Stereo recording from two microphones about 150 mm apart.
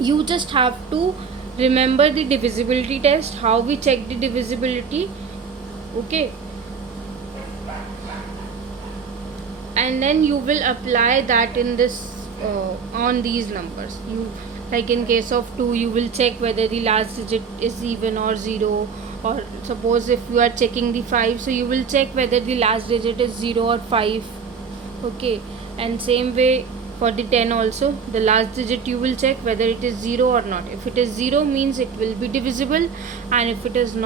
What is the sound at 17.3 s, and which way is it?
A woman's voice, 50° right (ahead or behind).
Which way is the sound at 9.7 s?
50° right (ahead or behind).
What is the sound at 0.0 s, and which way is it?
A woman's voice, 30° right (ahead or behind).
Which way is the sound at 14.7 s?
60° right (ahead or behind).